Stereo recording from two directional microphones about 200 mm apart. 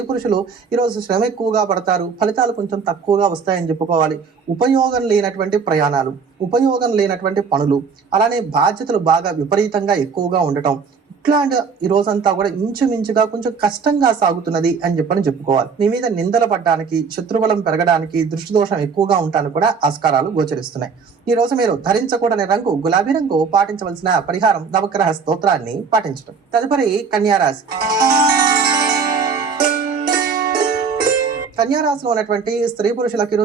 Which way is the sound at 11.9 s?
25° right (ahead or behind).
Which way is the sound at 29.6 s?
45° right (ahead or behind).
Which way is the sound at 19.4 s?
45° right (ahead or behind).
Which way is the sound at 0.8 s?
25° right (ahead or behind).